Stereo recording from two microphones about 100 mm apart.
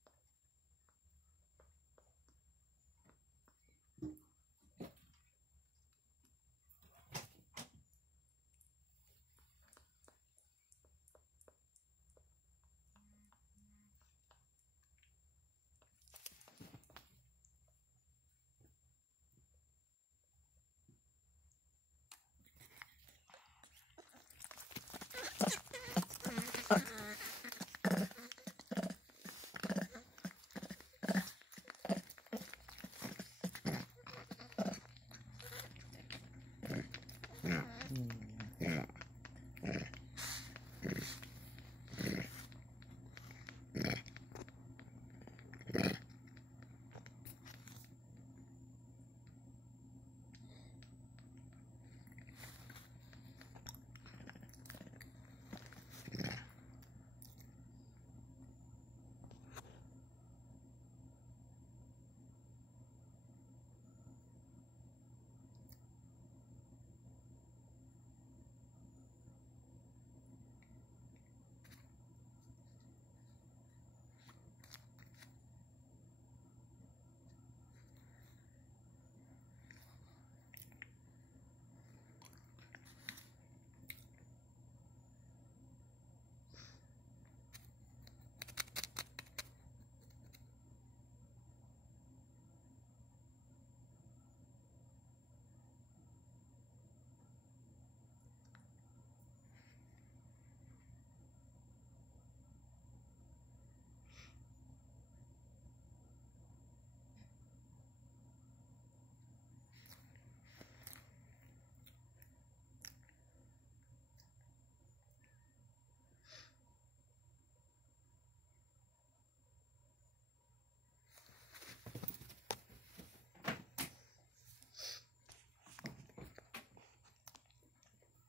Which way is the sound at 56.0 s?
30° right (ahead or behind).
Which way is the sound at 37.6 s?
15° left (ahead or behind).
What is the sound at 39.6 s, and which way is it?
Dog, 15° right (ahead or behind).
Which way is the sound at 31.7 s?
10° left (ahead or behind).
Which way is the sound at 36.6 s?
15° left (ahead or behind).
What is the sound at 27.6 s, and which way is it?
Dog, centre (ahead or behind).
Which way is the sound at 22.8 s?
15° right (ahead or behind).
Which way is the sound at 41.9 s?
15° right (ahead or behind).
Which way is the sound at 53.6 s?
25° right (ahead or behind).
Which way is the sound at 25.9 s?
Centre (ahead or behind).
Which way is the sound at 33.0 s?
10° left (ahead or behind).